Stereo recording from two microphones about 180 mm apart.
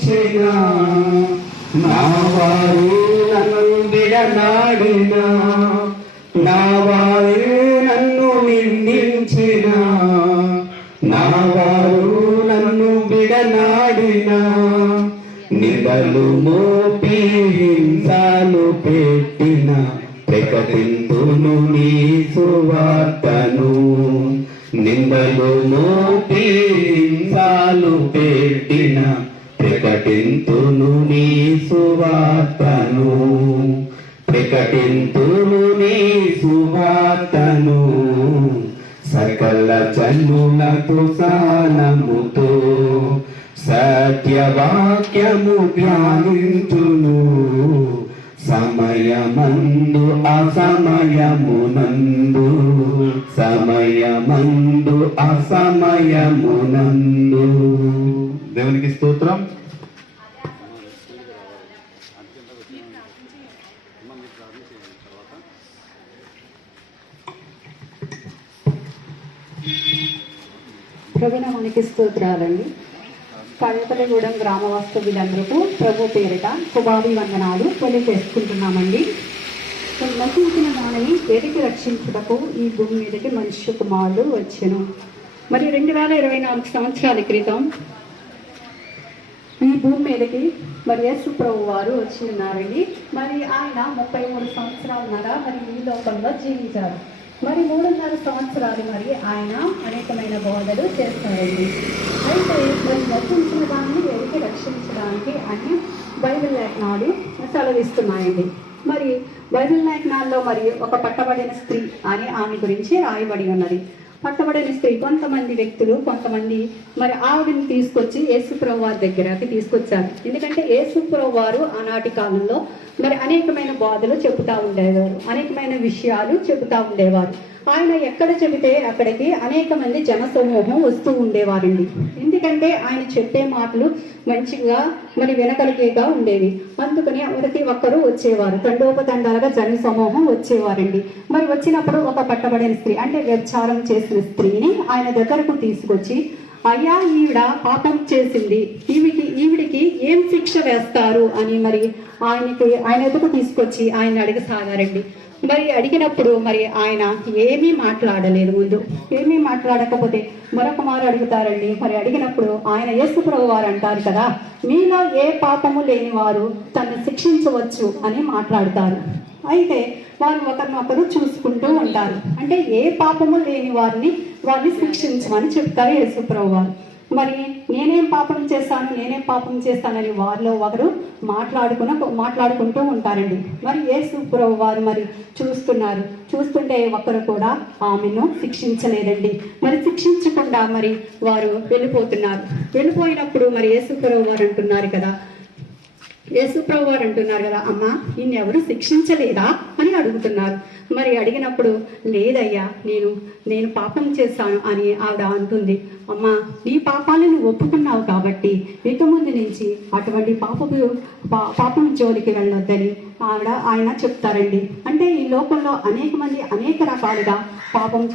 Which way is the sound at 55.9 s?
40° right (ahead or behind).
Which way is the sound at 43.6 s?
45° right (ahead or behind).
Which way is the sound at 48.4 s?
45° right (ahead or behind).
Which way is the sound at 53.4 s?
50° right (ahead or behind).